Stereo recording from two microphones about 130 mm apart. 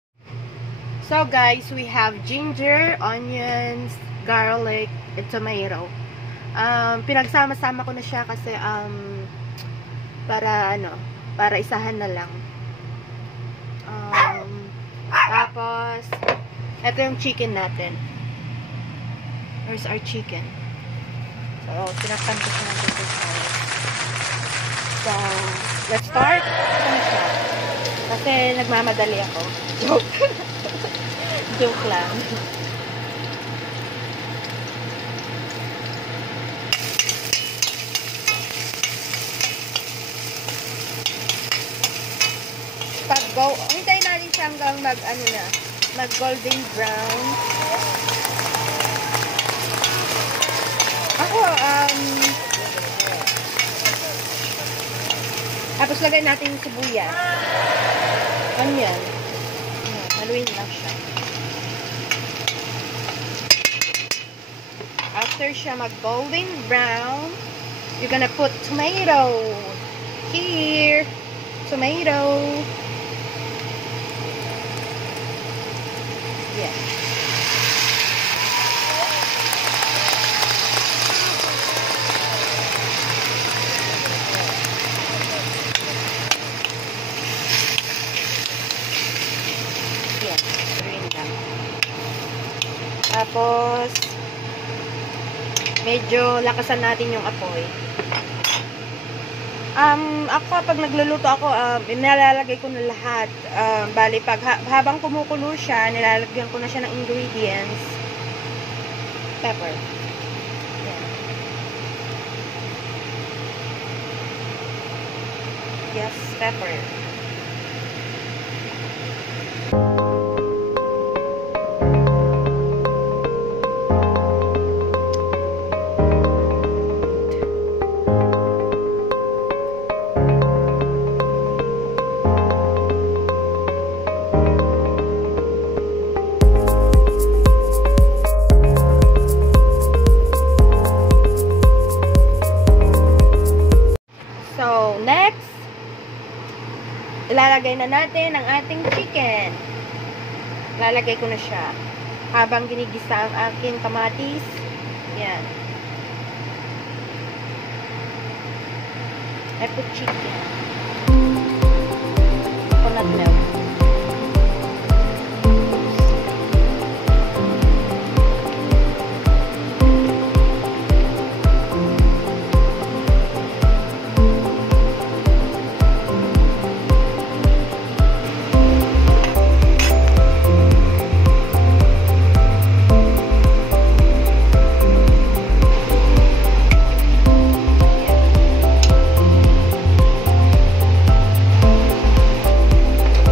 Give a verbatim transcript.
So guys, we have ginger, onions, garlic, and tomato. Um, pinagsama-sama ko na siya kasi um, para ano, para isahan na lang. Um, tapos, ito yung chicken natin. Here's our chicken. So, tinakpan ko siya natin ito. So, let's start. Ano siya? Kasi nagmamadali ako. Joke. Joke lang. Pag-go, hintayin natin siya hanggang mag, ano na, mag-golden brown. Ako, um, tapos lagay natin yung sibuyas. Onion. Haluin lang siya. After siya mag-golden brown, you're gonna put tomato. Here. Tomato. Yeah. Tapos, medyo lakasan natin yung apoy. Um, ako, pag nagluluto ako, um, nilalagay ko na lahat. Um, bali, pag ha habang kumukulo siya, nilalagyan ko na siya ng ingredients. Pepper. Yan. Yes, pepper. Ilalagay na natin ang ating chicken. Lalagay ko na siya. Habang ginigisa ang aking kamatis. Yan. I put chicken. Coconut milk.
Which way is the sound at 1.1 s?
30° left (ahead or behind).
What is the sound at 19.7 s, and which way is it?
Speech, 40° left (ahead or behind).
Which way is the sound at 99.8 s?
Centre (ahead or behind).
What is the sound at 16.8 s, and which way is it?
A woman's voice, 20° left (ahead or behind).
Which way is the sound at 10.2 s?
30° left (ahead or behind).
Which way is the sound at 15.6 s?
10° left (ahead or behind).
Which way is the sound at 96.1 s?
5° right (ahead or behind).